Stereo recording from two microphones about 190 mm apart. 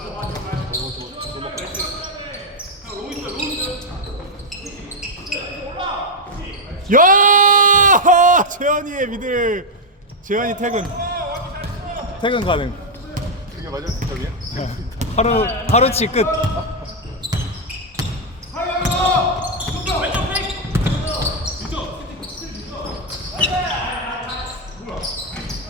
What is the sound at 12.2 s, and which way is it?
Speech, 25° left (ahead or behind).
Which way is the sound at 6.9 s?
45° right (ahead or behind).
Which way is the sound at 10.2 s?
45° right (ahead or behind).